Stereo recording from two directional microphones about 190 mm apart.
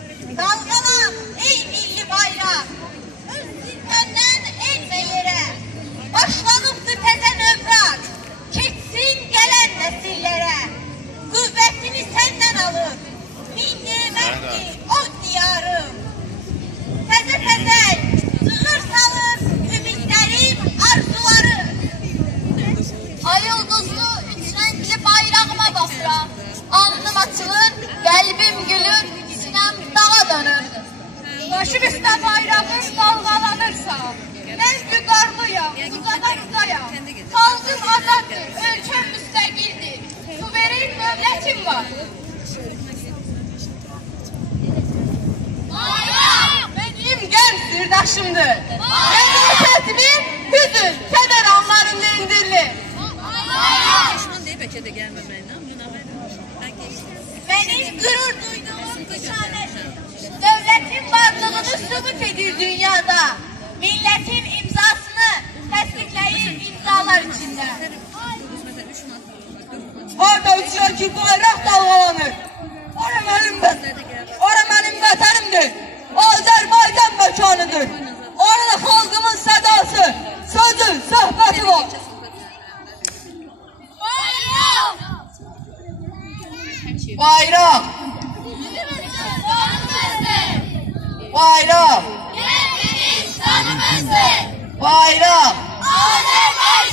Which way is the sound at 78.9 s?
10° left (ahead or behind).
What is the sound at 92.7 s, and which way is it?
Battle cry, 5° right (ahead or behind).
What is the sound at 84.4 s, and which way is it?
Crowd, 25° right (ahead or behind).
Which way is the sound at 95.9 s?
5° right (ahead or behind).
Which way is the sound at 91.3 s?
15° right (ahead or behind).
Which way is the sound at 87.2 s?
20° right (ahead or behind).